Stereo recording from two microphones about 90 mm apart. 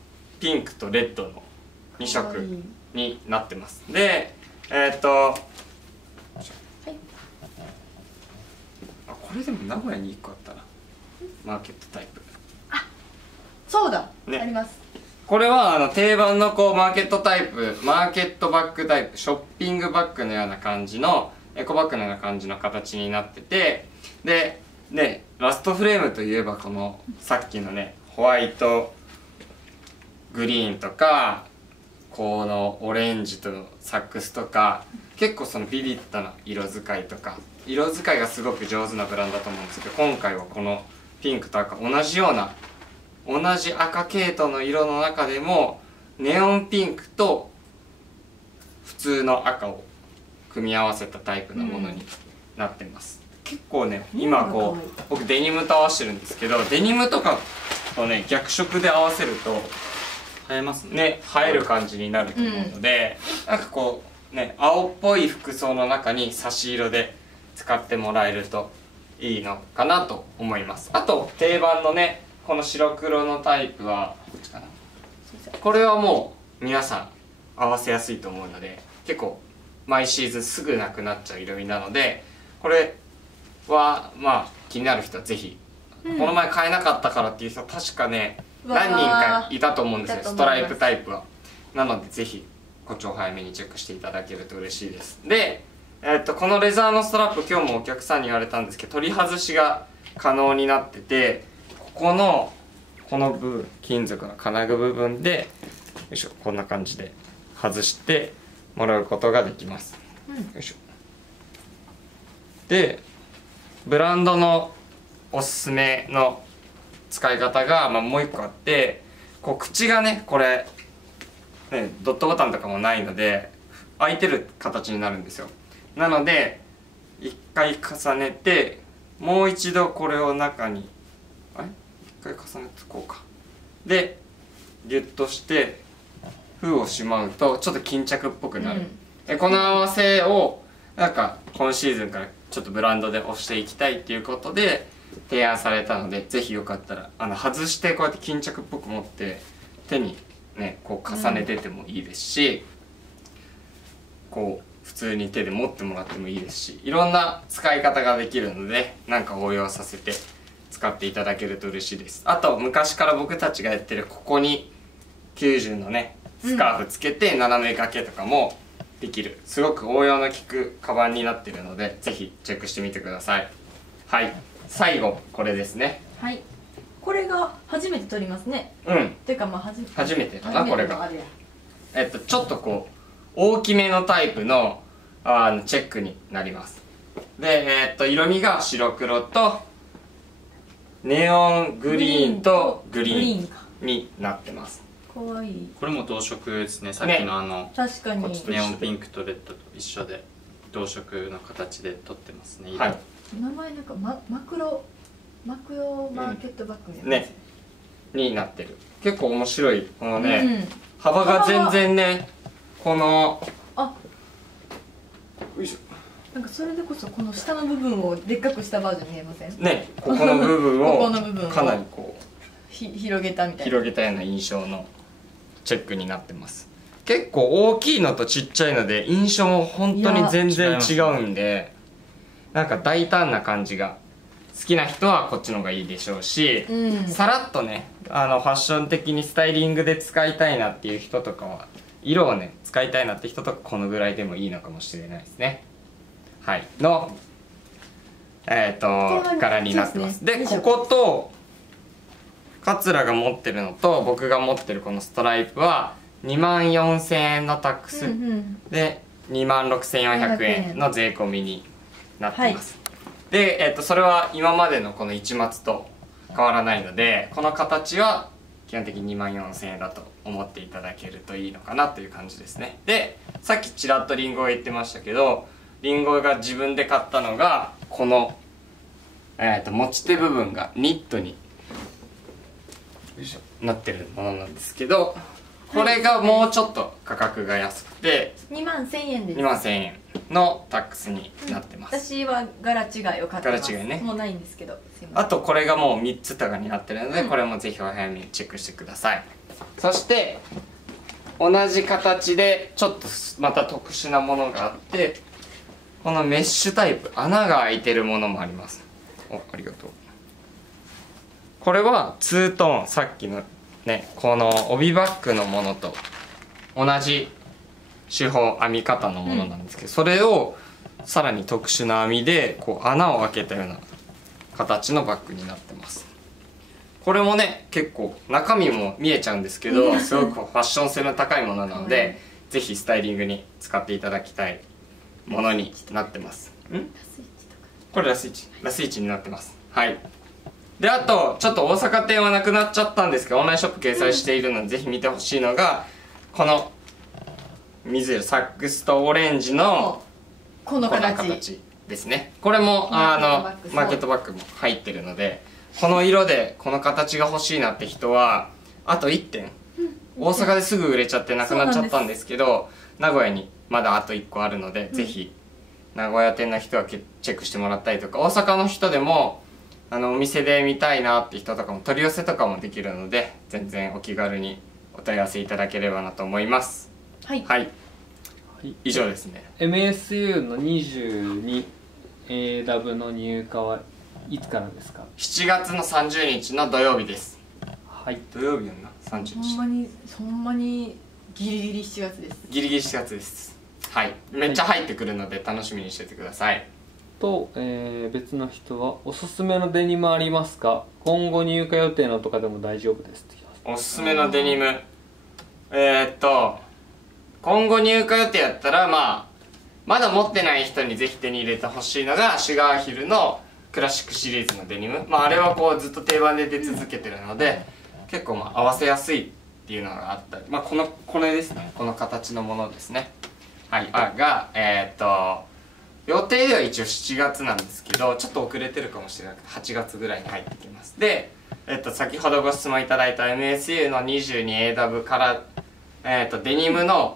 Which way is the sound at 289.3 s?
Centre (ahead or behind).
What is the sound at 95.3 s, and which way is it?
Speech, 5° right (ahead or behind).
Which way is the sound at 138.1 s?
Centre (ahead or behind).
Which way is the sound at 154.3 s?
5° left (ahead or behind).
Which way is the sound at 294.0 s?
10° left (ahead or behind).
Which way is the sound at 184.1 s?
5° left (ahead or behind).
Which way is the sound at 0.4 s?
5° right (ahead or behind).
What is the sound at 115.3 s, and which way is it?
Speech, centre (ahead or behind).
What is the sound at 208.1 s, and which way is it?
A man's voice, 5° left (ahead or behind).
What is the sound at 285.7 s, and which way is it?
Speech, 5° left (ahead or behind).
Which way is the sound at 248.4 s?
10° left (ahead or behind).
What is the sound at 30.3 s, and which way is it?
Speech, centre (ahead or behind).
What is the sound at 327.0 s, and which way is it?
Speech, centre (ahead or behind).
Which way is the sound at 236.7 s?
30° left (ahead or behind).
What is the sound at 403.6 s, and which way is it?
Speech, centre (ahead or behind).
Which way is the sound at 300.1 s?
40° left (ahead or behind).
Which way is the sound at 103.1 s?
20° left (ahead or behind).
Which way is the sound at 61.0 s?
5° right (ahead or behind).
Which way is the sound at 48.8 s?
Centre (ahead or behind).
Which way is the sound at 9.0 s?
Centre (ahead or behind).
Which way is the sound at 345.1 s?
Centre (ahead or behind).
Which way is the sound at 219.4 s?
5° right (ahead or behind).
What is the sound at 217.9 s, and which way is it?
Speech, 20° left (ahead or behind).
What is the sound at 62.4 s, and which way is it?
A man's voice, 10° left (ahead or behind).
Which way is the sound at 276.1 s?
5° right (ahead or behind).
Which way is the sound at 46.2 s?
Centre (ahead or behind).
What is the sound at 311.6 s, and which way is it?
Speech, 10° left (ahead or behind).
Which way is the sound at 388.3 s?
Centre (ahead or behind).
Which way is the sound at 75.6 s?
5° right (ahead or behind).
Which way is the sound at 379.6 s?
55° right (ahead or behind).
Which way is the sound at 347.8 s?
5° right (ahead or behind).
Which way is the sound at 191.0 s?
10° left (ahead or behind).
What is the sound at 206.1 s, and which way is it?
Speech, 10° left (ahead or behind).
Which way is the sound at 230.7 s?
10° left (ahead or behind).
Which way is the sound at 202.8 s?
10° left (ahead or behind).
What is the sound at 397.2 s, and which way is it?
Speech, 60° right (ahead or behind).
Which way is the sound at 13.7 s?
10° left (ahead or behind).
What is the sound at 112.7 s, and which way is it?
Speech, 10° left (ahead or behind).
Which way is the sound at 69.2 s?
5° right (ahead or behind).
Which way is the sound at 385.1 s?
5° right (ahead or behind).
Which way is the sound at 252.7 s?
Centre (ahead or behind).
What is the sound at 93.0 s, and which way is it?
Speech, centre (ahead or behind).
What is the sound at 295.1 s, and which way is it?
Speech, centre (ahead or behind).